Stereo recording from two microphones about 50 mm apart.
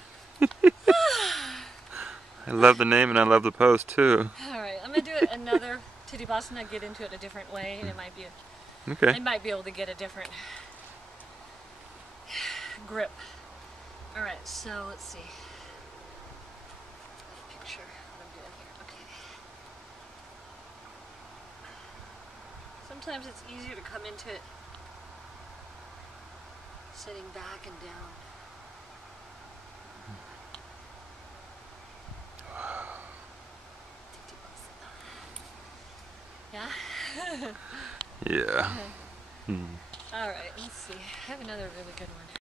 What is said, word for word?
I love the name and I love the pose too. Alright, I'm going to do it another Tadipasana, get into it a different way, and it might be a, okay. I might be able to get a different grip. Alright, so let's see. Picture what I'm doing here. Okay. Sometimes it's easier to come into it sitting back and down. Yeah? Yeah. Hmm. Alright, let's see. I have another really good one.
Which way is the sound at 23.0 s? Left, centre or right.
Centre.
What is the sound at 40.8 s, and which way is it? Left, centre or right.
Speech, centre.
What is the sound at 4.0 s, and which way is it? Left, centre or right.
Speech, right.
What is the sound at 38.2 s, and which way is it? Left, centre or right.
Speech, right.